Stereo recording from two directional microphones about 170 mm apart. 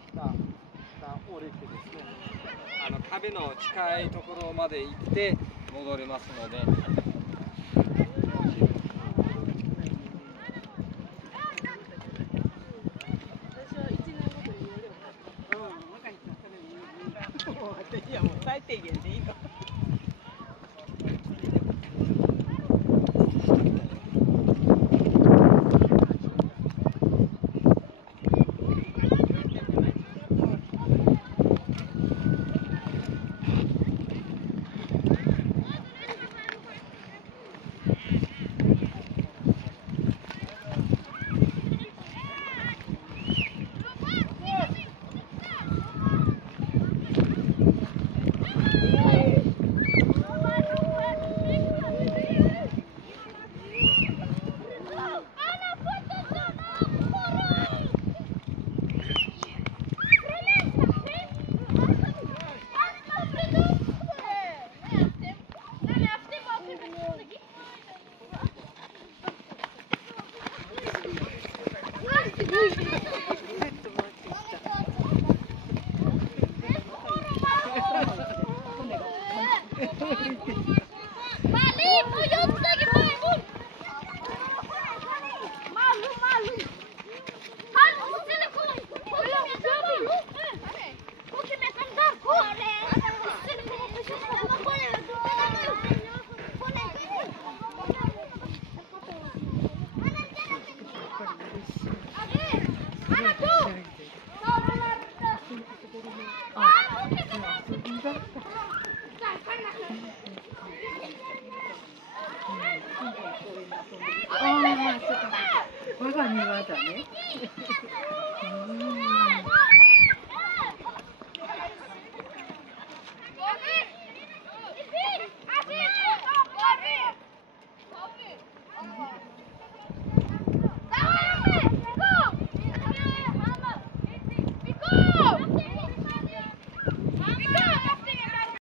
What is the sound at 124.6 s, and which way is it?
Run, 55° left (ahead or behind).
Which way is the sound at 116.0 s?
40° left (ahead or behind).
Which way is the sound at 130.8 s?
25° left (ahead or behind).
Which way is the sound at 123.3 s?
55° left (ahead or behind).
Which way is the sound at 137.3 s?
45° left (ahead or behind).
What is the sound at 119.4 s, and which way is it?
Speech, 25° left (ahead or behind).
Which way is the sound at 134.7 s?
5° right (ahead or behind).